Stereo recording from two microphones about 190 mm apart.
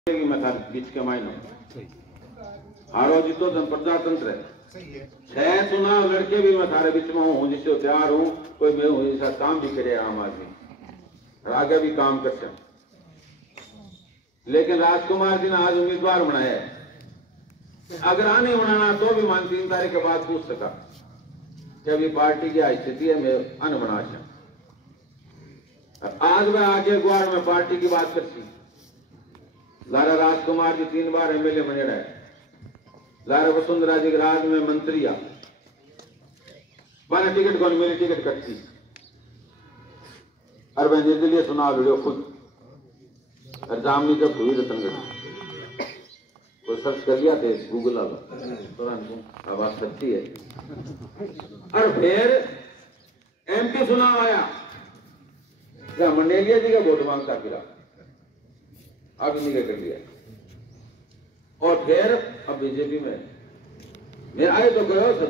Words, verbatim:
गीत के मायने हारो जीतो जन प्रजातंत्र छह चुनाव लड़के भी मैं थारे बीच में हूँ जिससे तैयार हूँ कोई मैं हूँ ऐसा काम भी करे आम आदमी आगे भी काम कर सकते लेकिन राजकुमार जी ने आज उम्मीदवार बनाया है अगर आने बनाना तो भी मान तीन तारीख के बाद पूछ सका कि अभी पार्टी की स्थिति है मैं अन बना आज मैं आगे गुआड़ में पार्टी की बात करती लारा राजकुमार जी तीन बार एमएलए बने रहे लारा वसुंधरा जी के राज में मंत्री आ मैंने टिकट कौन मेरी टिकट कटती और मैं निर्दलीय चुनाव लड़ो खुद और जामनी जब हुई रतनगढ़ कोई सर्च कर लिया थे गूगल तुरंत आवाज सच्ची है और फिर एमपी चुनाव आया मंडेलिया जी का वोट मांगता फिरा अब इन्हीं कर लिया और फिर अब बीजेपी में मैं आए तो गयो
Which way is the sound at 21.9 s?
50° left (ahead or behind).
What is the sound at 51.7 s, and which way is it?
A man's voice, 50° left (ahead or behind).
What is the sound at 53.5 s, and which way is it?
A man's voice, 55° left (ahead or behind).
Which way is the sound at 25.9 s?
40° left (ahead or behind).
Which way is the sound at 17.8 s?
50° left (ahead or behind).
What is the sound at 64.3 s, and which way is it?
A man's voice, 60° left (ahead or behind).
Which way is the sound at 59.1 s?
55° left (ahead or behind).